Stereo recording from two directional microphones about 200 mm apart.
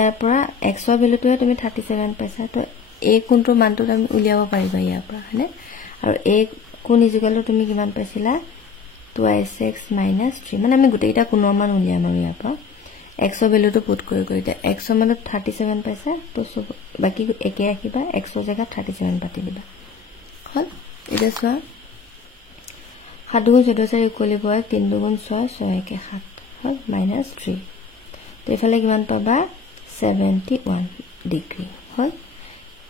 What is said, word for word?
ইয়াৰ পৰা x ৰ ভ্যালুটোৱে তুমি thirty-seven পাইছা তো a কোনটো মানটো তুমি উলিয়াব পাৰিবা ইয়াৰ পৰা হয়নে আৰু a কোন ইকুৱেল টু তুমি কিমান পাইছিলা twice x minus three মানে আমি গোটেইটা কোনৰ মান উলিয়াম আৰু ইয়াৰ পৰা x ৰ ভ্যালুটো পুট কৰি কৰি দে x ৰ মানত thirty-seven পাইছা তো বাকি একে ৰাখিবা x ৰ জায়গা thirty-seven পাতি দিবা হল এটা চোৱা সাধু চৈধ্যচাৰি ইকুৱেল টু তিন দুগুণ ছয় ছয় একে সাত হল minus three তো এফালে কিমান পাবা seventy-one ডিগ্ৰী হল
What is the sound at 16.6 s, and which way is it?
Speech, 40° left (ahead or behind).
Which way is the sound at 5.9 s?
40° left (ahead or behind).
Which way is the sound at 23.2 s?
35° left (ahead or behind).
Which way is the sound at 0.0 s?
40° left (ahead or behind).